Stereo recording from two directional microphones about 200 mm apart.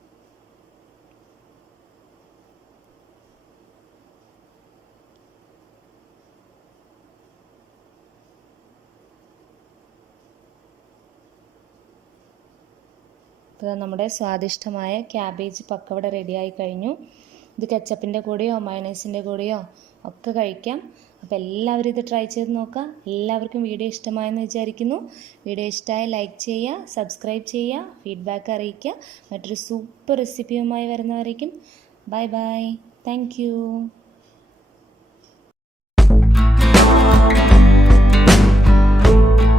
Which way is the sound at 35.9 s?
Centre (ahead or behind).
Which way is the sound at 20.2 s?
30° right (ahead or behind).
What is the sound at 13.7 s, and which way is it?
A woman's voice, 30° right (ahead or behind).